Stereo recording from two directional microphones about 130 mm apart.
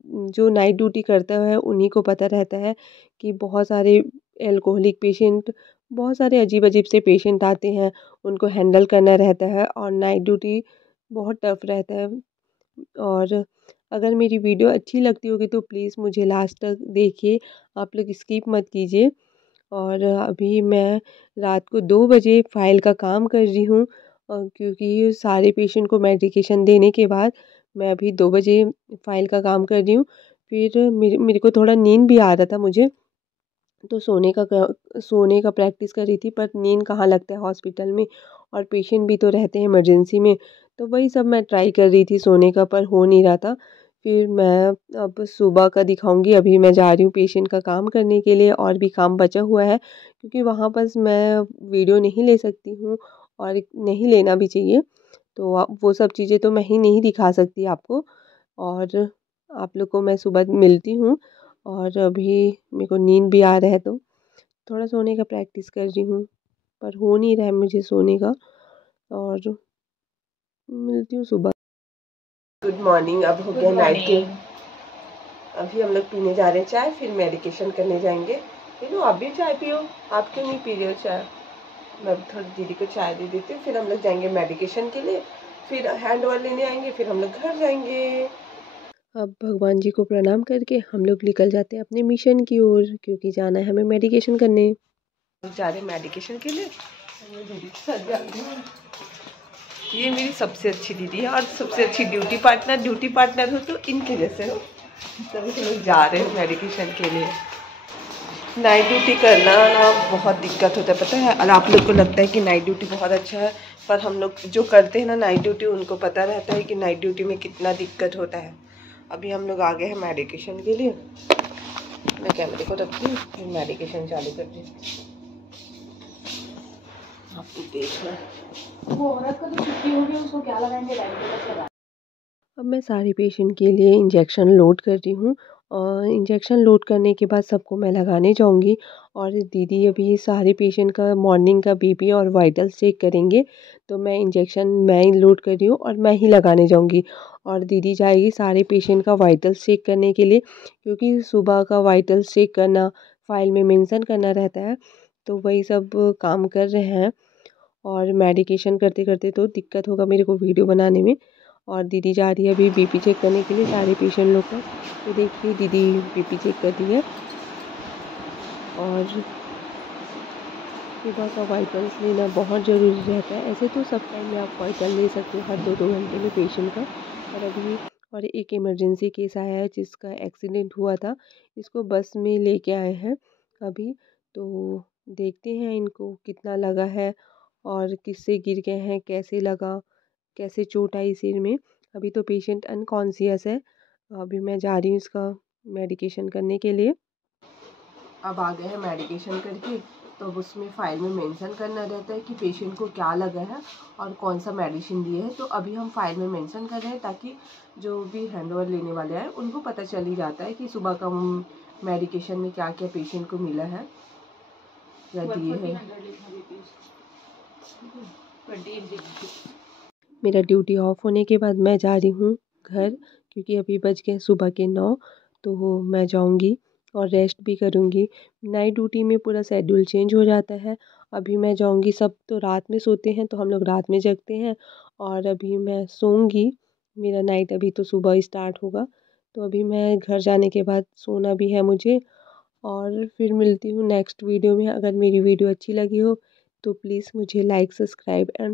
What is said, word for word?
जो night duty करता है उन्हीं को पता रहता है कि बहुत सारे एल्कोहलिक पेशेंट, बहुत सारे अजीब अजीब से पेशेंट आते हैं, उनको हैंडल करना रहता है और नाइट ड्यूटी बहुत टफ रहता है। और अगर मेरी वीडियो अच्छी लगती होगी तो प्लीज़ मुझे लास्ट तक देखिए, आप लोग स्किप मत कीजिए। और अभी मैं रात को दो बजे फाइल का काम कर रही हूँ, क्योंकि सारे पेशेंट को मेडिकेशन देने के बाद मैं अभी दो बजे फाइल का काम कर रही हूँ। फिर मेरे मेरे को थोड़ा नींद भी आ रहा था मुझे, तो सोने का सोने का प्रैक्टिस कर रही थी, पर नींद कहाँ लगता है हॉस्पिटल में, और पेशेंट भी तो रहते हैं इमरजेंसी में, तो वही सब मैं ट्राई कर रही थी सोने का, पर हो नहीं रहा था। फिर मैं अब सुबह का दिखाऊंगी। अभी मैं जा रही हूँ पेशेंट का काम करने के लिए, और भी काम बचा हुआ है, क्योंकि वहाँ पर मैं वीडियो नहीं ले सकती हूँ और नहीं लेना भी चाहिए, तो वो सब चीज़ें तो मैं ही नहीं दिखा सकती आपको। और आप लोग को मैं सुबह मिलती हूँ। और अभी मेरे को नींद भी आ रहा है, तो थोड़ा सोने का प्रैक्टिस कर रही हूँ, पर हो नहीं रहा है मुझे सोने का। और मिलती हूँ सुबह। Good morning. अब हो गया नाइट के, अभी हम लोग पीने जा रहे हैं चाय, फिर मेडिकेशन करने जाएंगे। लो आप भी चाय पियो, आप क्यों नहीं पी रहे हो चाय? मैं थोड़ी दीदी को चाय दे देती हूँ, फिर हम लोग जाएंगे मेडिकेशन के लिए, फिर हैंड ओवर लेने आएंगे, फिर हम लोग घर जाएंगे। अब भगवान जी को प्रणाम करके हम लोग निकल जाते हैं अपने मिशन की ओर, क्योंकि जाना है हमें मेडिकेशन करने। जा रहे हैं मेडिकेशन के लिए। दीदी के साथ जा रही हूँ, ये मेरी सबसे अच्छी दीदी है और सबसे अच्छी ड्यूटी पार्टनर। ड्यूटी पार्टनर हो तो इनके जैसे हो। तभी हम लोग जा रहे हैं मेडिकेशन के लिए। नाइट ड्यूटी करना ना बहुत दिक्कत होता है, पता है। और आप लोग को लगता है कि नाइट ड्यूटी बहुत अच्छा है, पर हम लोग जो करते हैं ना नाइट ड्यूटी, उनको पता रहता है कि नाइट ड्यूटी में कितना दिक्कत होता है। अभी हम लोग आ गए हैं मेडिकेशन के लिए। मैं कैमरे को रखती हूँ, फिर मेडिकेशन चालू कर रही हूँ। आपको देखना वो औरत का तो छुट्टी हो गई, उसको क्या लगाएंगे? लगा। अब मैं सारे पेशेंट के लिए इंजेक्शन लोड कर रही हूँ, और इंजेक्शन लोड करने के बाद सबको मैं लगाने जाऊँगी। और दीदी अभी सारे पेशेंट का मॉर्निंग का बीपी और वाइटल्स चेक करेंगे, तो मैं इंजेक्शन मैं ही लोड कर रही हूँ और मैं ही लगाने जाऊँगी। और दीदी जाएगी सारे पेशेंट का वाइटल्स चेक करने के लिए, क्योंकि सुबह का वाइटल्स चेक करना, फाइल में मेंशन करना रहता है, तो वही सब काम कर रहे हैं। और मेडिकेशन करते करते तो दिक्कत होगा मेरे को वीडियो बनाने में। और दीदी जा रही है अभी बीपी चेक करने के लिए सारे पेशेंट लोग का। तो देखिए दीदी बीपी चेक कर रही है, और सुबह का वाइटल्स लेना बहुत ज़रूरी रहता है। ऐसे तो सब टाइम में आप वाइटल ले सकते हो, हर दो दो घंटे में पेशेंट का। और अभी और एक इमरजेंसी केस आया है जिसका एक्सीडेंट हुआ था, इसको बस में लेके आए हैं अभी, तो देखते हैं इनको कितना लगा है और किससे गिर गए हैं, कैसे लगा, कैसे चोट आई सिर में। अभी तो पेशेंट अनकॉन्शियस है। अभी मैं जा रही हूँ इसका मेडिकेशन करने के लिए। अब आ गए हैं मेडिकेशन करके, तो उसमें फ़ाइल में मेंशन करना रहता है कि पेशेंट को क्या लगा है और कौन सा मेडिसिन दिए है। तो अभी हम फाइल में मेंशन कर रहे हैं, ताकि जो भी हैंडओवर लेने वाले हैं उनको पता चल ही जाता है कि सुबह का मेडिकेशन में क्या क्या पेशेंट को मिला है या दिए है। मेरा ड्यूटी ऑफ होने के बाद मैं जा रही हूँ घर, क्योंकि अभी बज गए सुबह के नौ, तो मैं जाऊँगी और रेस्ट भी करूँगी। नाइट ड्यूटी में पूरा शेड्यूल चेंज हो जाता है। अभी मैं जाऊँगी, सब तो रात में सोते हैं तो हम लोग रात में जगते हैं, और अभी मैं सोऊंगी। मेरा नाइट अभी तो सुबह स्टार्ट होगा, तो अभी मैं घर जाने के बाद सोना भी है मुझे। और फिर मिलती हूँ नेक्स्ट वीडियो में। अगर मेरी वीडियो अच्छी लगी हो तो प्लीज़ मुझे लाइक, सब्सक्राइब एंड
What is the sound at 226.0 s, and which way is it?
Speech, 50° left (ahead or behind).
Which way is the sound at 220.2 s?
50° left (ahead or behind).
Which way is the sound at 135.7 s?
40° left (ahead or behind).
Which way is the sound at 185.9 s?
30° left (ahead or behind).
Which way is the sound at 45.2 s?
20° left (ahead or behind).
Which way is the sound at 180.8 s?
40° left (ahead or behind).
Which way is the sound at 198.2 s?
Centre (ahead or behind).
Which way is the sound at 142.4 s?
40° left (ahead or behind).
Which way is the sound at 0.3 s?
30° left (ahead or behind).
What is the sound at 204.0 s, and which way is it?
Speech, 5° right (ahead or behind).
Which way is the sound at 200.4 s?
5° right (ahead or behind).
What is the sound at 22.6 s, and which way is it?
Speech, 45° left (ahead or behind).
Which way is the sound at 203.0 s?
5° right (ahead or behind).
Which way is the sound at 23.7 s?
25° left (ahead or behind).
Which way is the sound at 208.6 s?
5° right (ahead or behind).